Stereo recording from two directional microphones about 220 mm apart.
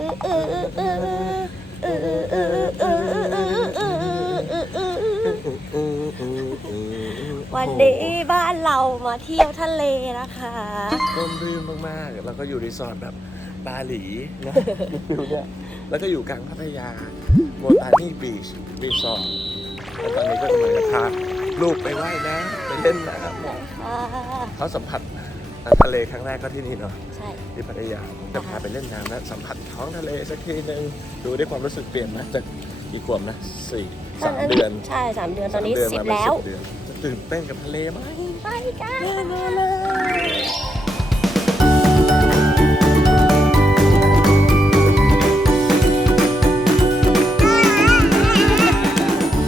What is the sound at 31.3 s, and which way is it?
Speech, 20° left (ahead or behind).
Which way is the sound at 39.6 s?
15° left (ahead or behind).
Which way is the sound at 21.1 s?
Centre (ahead or behind).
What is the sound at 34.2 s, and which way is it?
Speech, centre (ahead or behind).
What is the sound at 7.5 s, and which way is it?
Speech, 5° left (ahead or behind).